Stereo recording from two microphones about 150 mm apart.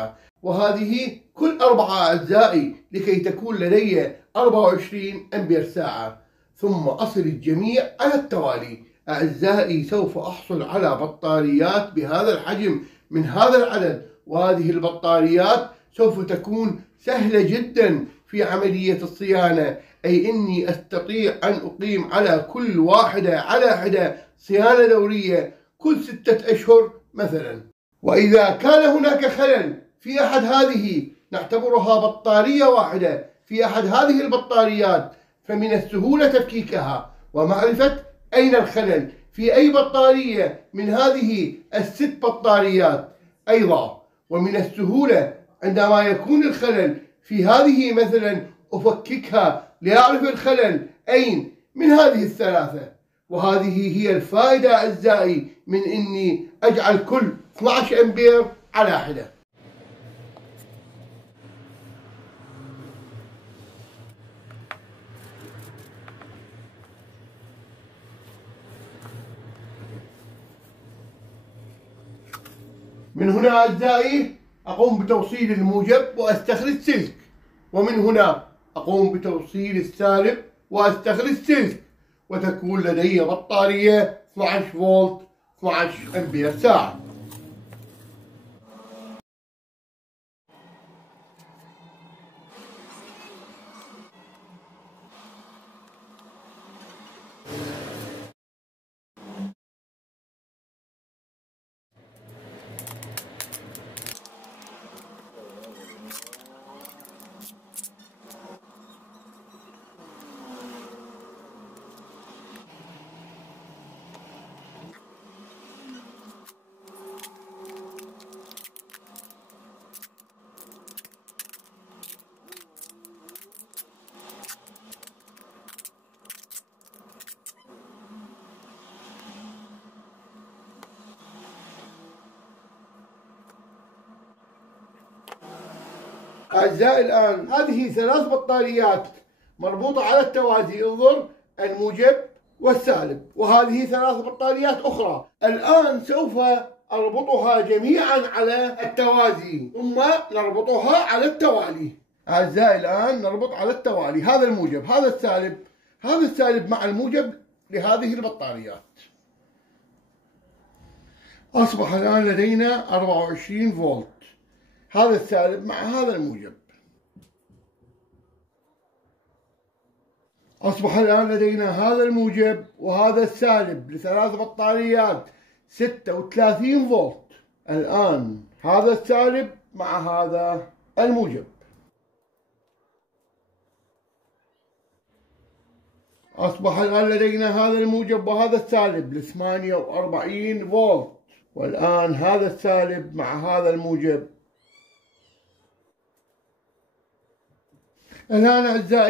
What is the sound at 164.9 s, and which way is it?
Speech, 70° left (ahead or behind).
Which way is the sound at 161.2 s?
90° left.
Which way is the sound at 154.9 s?
80° left.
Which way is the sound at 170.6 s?
70° left (ahead or behind).